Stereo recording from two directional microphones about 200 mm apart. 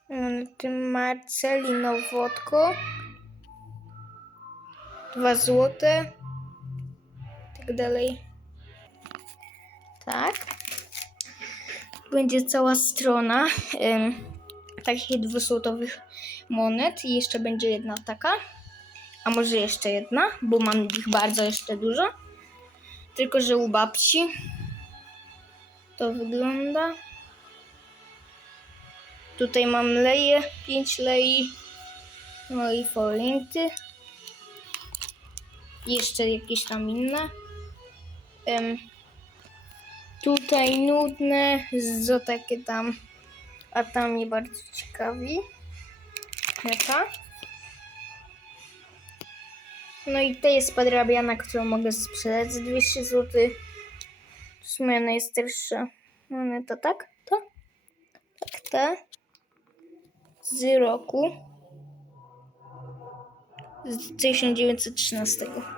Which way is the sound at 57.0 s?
20° left (ahead or behind).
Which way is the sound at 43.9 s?
10° left (ahead or behind).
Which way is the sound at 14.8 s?
20° left (ahead or behind).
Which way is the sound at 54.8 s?
10° left (ahead or behind).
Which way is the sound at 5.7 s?
15° left (ahead or behind).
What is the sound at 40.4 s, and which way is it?
Speech, 30° left (ahead or behind).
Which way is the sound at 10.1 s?
30° left (ahead or behind).